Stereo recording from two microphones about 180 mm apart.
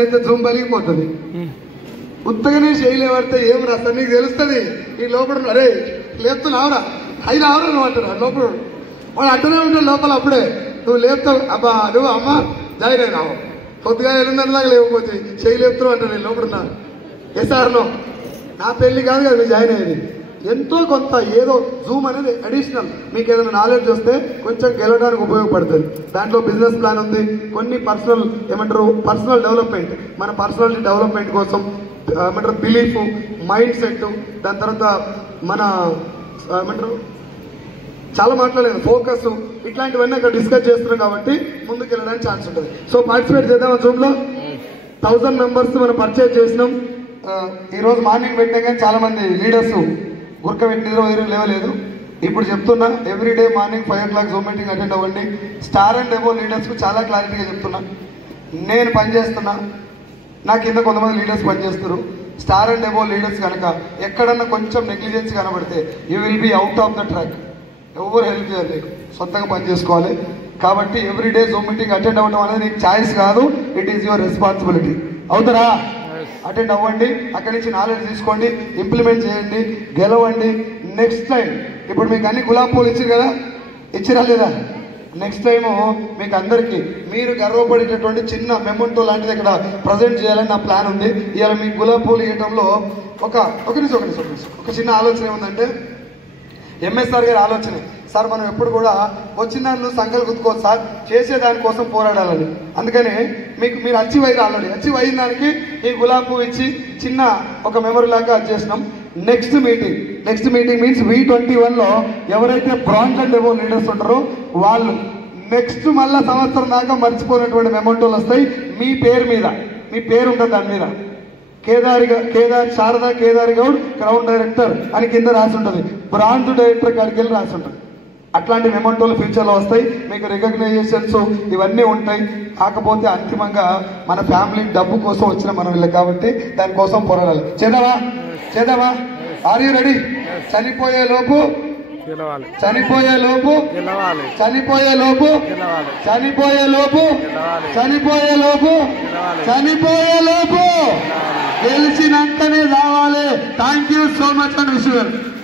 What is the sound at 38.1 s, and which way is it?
A man's voice, 10° right (ahead or behind).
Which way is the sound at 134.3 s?
15° right (ahead or behind).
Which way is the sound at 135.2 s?
20° right (ahead or behind).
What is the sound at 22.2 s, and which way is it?
A man's voice, 10° right (ahead or behind).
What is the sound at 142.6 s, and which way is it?
A man's voice, 30° right (ahead or behind).